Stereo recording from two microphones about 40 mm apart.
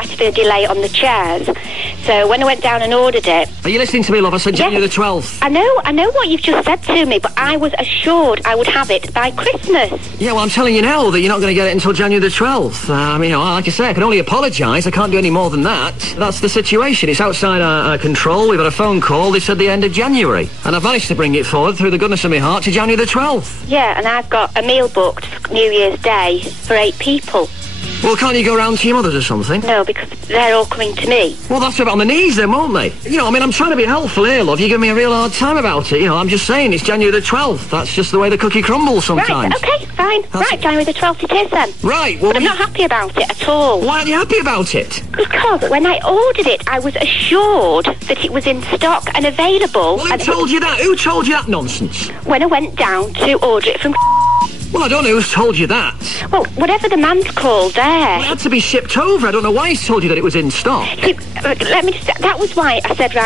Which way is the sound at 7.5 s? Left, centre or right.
Right.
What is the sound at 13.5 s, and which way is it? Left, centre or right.
Speech, right.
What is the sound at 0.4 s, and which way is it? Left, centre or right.
Speech, centre.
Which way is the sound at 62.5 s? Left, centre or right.
Centre.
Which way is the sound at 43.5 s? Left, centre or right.
Centre.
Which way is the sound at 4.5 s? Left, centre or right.
Centre.